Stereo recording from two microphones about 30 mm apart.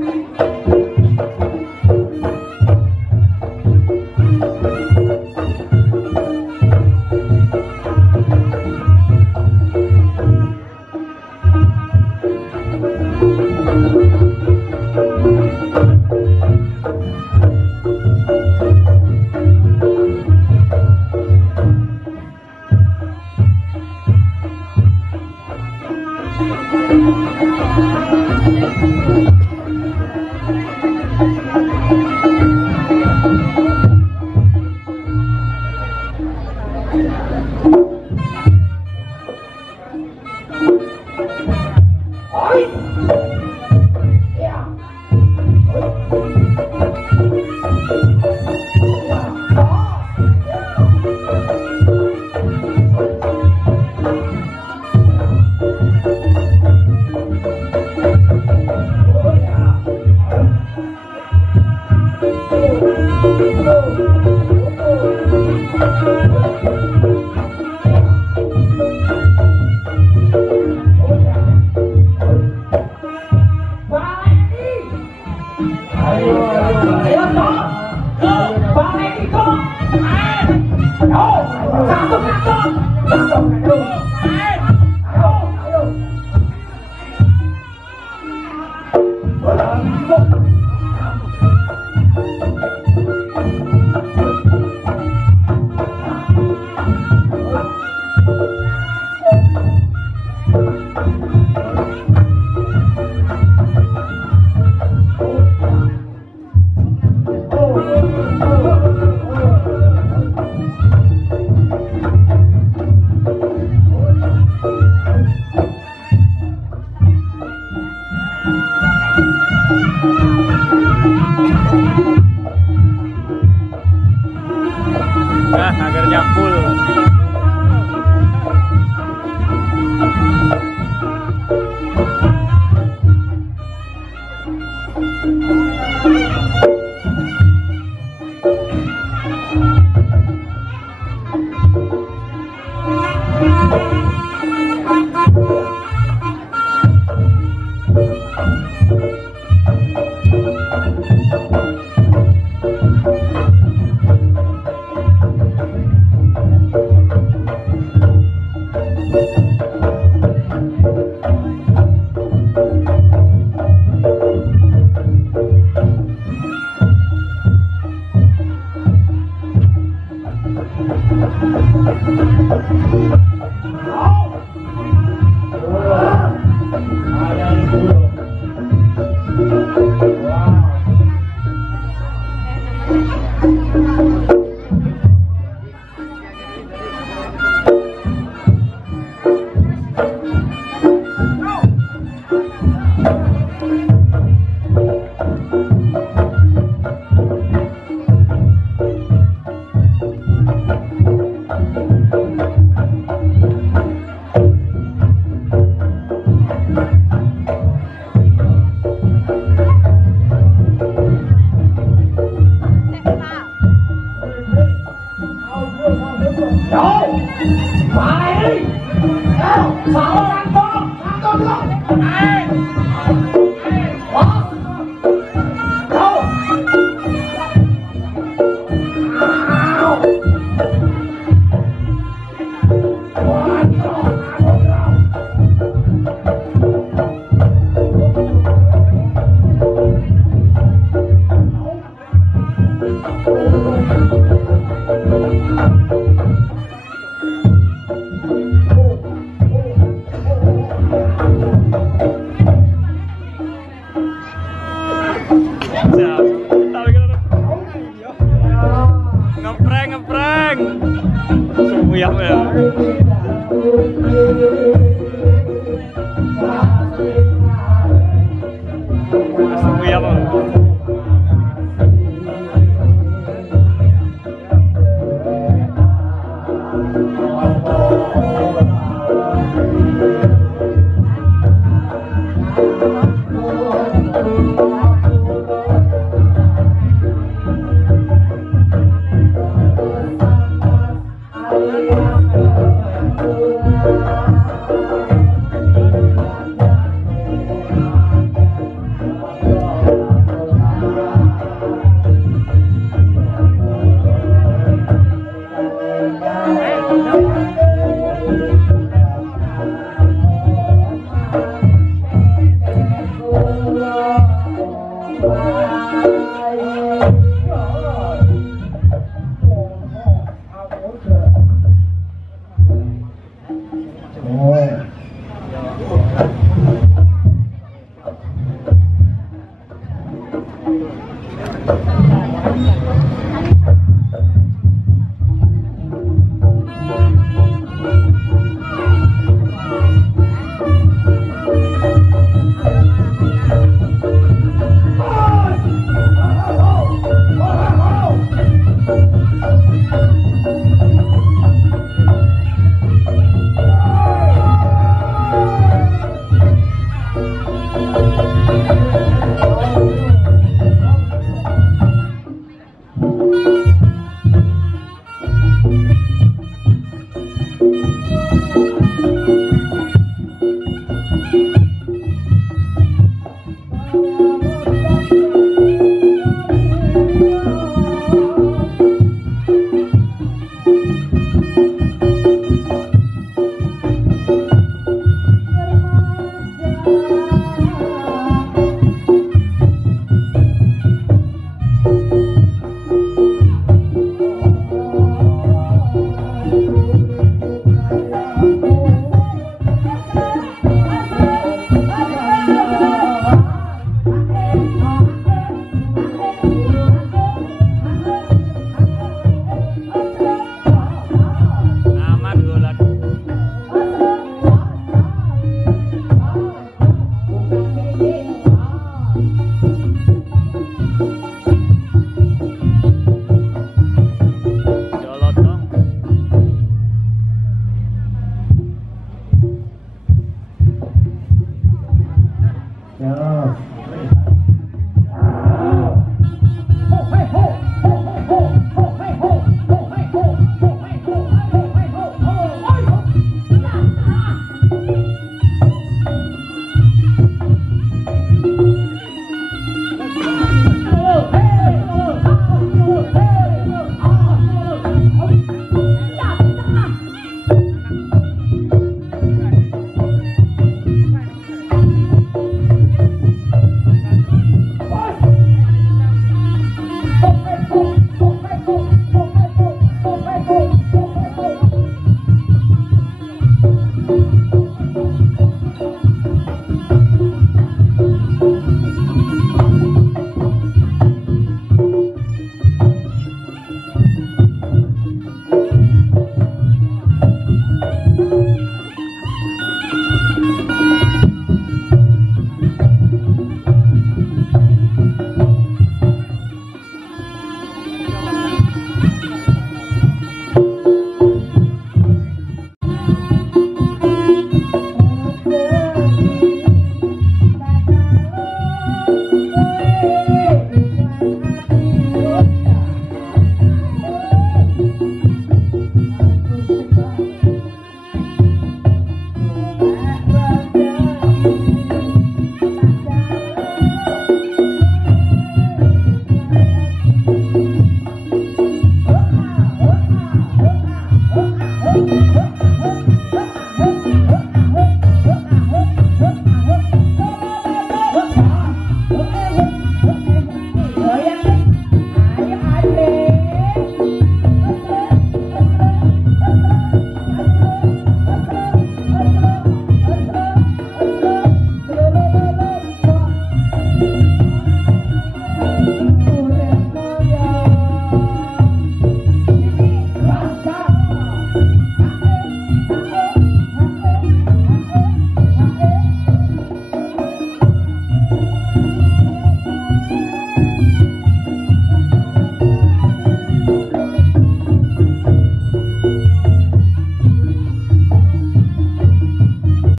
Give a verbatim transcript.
Nah, agarnya full. Ngepreng, ngepreng. Sumuyap ya. Sumuyap.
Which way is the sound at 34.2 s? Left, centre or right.
Left.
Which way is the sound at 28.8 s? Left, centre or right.
Centre.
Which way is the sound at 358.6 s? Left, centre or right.
Centre.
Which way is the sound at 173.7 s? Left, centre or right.
Centre.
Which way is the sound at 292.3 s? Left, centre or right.
Centre.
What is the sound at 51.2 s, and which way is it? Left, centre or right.
Music, centre.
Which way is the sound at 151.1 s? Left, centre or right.
Centre.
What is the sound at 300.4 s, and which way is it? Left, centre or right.
Music, left.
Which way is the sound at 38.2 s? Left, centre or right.
Left.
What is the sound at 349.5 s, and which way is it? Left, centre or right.
Music, centre.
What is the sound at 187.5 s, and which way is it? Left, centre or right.
Music, centre.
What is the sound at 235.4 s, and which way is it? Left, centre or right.
Music, centre.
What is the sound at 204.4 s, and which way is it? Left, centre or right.
Music, centre.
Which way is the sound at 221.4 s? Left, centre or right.
Centre.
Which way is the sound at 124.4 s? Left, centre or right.
Centre.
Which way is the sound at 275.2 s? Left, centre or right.
Left.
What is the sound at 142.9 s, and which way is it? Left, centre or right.
Music, centre.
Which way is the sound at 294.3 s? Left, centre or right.
Centre.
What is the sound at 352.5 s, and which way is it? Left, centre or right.
Bagpipes, centre.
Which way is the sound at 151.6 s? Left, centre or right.
Centre.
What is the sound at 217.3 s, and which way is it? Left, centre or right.
Music, left.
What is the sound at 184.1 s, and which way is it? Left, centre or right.
Music, centre.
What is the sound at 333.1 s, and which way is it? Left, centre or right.
Music, left.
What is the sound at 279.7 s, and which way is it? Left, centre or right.
Music, centre.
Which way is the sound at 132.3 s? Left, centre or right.
Centre.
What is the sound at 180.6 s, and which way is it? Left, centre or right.
Music, left.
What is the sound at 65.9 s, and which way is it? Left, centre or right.
Music, centre.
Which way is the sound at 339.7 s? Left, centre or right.
Left.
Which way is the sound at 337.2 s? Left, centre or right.
Centre.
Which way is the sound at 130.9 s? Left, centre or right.
Centre.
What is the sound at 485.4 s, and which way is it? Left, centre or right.
Music, right.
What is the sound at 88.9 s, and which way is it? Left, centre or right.
Music, centre.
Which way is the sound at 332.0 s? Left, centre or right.
Left.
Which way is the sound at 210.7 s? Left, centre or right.
Centre.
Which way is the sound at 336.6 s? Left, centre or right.
Left.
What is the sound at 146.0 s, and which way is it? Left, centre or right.
Music, centre.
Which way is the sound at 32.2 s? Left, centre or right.
Centre.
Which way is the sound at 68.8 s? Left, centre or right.
Right.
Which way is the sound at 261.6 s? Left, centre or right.
Centre.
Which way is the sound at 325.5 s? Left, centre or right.
Centre.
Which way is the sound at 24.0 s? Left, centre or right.
Centre.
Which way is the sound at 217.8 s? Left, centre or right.
Centre.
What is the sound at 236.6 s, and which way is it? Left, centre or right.
Music, centre.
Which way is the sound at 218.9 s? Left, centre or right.
Centre.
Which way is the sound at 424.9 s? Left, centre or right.
Right.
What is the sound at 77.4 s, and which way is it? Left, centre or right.
Music, centre.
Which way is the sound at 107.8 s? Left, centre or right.
Centre.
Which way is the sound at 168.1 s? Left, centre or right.
Left.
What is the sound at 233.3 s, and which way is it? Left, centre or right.
Music, centre.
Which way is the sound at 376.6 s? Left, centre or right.
Right.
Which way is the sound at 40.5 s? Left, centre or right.
Centre.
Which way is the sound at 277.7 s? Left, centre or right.
Centre.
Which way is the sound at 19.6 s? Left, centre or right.
Centre.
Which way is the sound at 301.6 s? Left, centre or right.
Centre.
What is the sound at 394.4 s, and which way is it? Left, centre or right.
Music, right.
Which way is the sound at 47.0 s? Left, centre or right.
Centre.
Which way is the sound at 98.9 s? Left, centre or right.
Centre.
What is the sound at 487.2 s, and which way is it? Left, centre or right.
Music, right.